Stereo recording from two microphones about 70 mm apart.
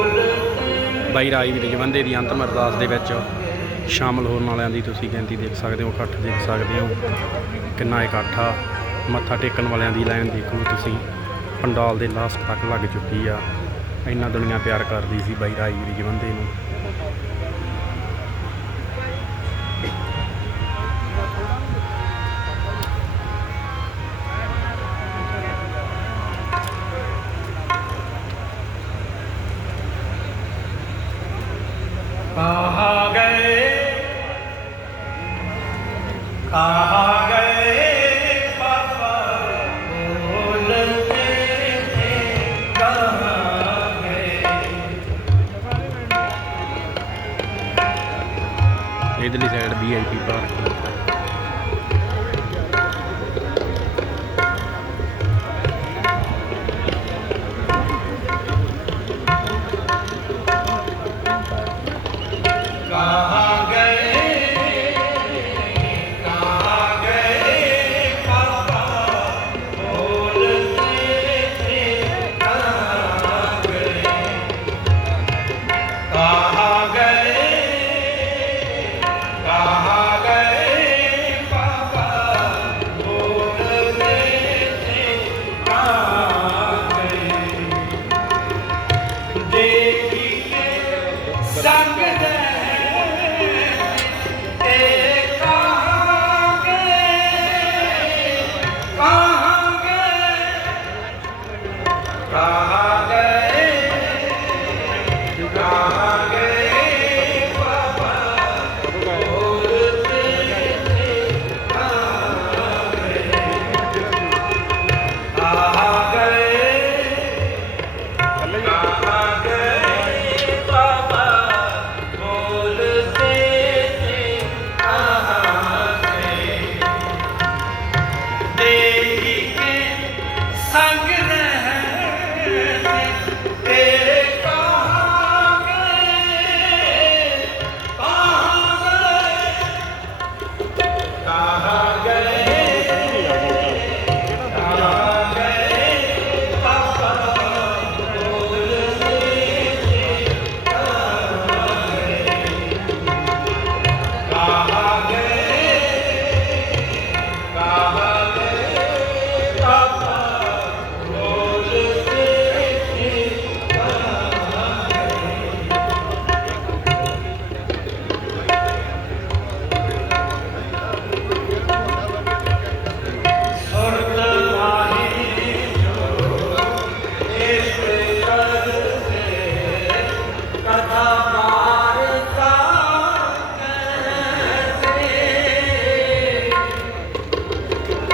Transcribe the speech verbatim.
ਬਾਈ ਰਾਜਵੀਰ ਜਵੰਦੇ ਦੀ ਅੰਤਮ ਅਰਦਾਸ ਦੇ ਵਿੱਚ ਸ਼ਾਮਲ ਹੋਣ ਵਾਲਿਆਂ ਦੀ ਤੁਸੀਂ ਗਿਣਤੀ ਦੇਖ ਸਕਦੇ ਹੋ, ਇਕੱਠ ਦੇਖ ਸਕਦੇ ਹੋ ਕਿੰਨਾ ਇਕੱਠ ਆ। ਮੱਥਾ ਟੇਕਣ ਵਾਲਿਆਂ ਦੀ ਲਾਈਨ ਦੇਖ ਲਓ ਤੁਸੀਂ, ਪੰਡਾਲ ਦੇ ਲਾਸਟ ਤੱਕ ਲੱਗ ਚੁੱਕੀ ਆ। ਇੰਨਾ ਦੁਨੀਆ ਪਿਆਰ ਕਰਦੀ ਸੀ ਬਾਈ ਰਾਜਵੀਰ ਜਵੰਦੇ ਨੂੰ। कहाँ गए कहाँ गए पापा बोलते थे, कहाँ गए। इधरली side we I P park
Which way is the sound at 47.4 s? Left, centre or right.
Left.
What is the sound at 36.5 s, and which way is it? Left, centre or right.
Chant, left.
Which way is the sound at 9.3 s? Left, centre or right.
Left.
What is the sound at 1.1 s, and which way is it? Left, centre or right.
A man's voice, centre.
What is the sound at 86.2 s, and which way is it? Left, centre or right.
Music, left.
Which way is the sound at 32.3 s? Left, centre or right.
Left.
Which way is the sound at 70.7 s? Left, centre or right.
Left.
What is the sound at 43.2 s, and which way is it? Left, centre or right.
Music, left.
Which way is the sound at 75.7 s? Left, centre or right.
Left.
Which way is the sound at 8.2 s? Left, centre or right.
Left.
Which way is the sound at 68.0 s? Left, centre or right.
Left.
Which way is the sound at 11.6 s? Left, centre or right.
Centre.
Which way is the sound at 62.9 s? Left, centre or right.
Left.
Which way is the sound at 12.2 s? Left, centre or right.
Left.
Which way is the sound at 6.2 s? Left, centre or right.
Left.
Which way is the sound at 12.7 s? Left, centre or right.
Left.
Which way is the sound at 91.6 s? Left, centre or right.
Left.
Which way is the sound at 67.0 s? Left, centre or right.
Left.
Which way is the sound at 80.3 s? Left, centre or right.
Left.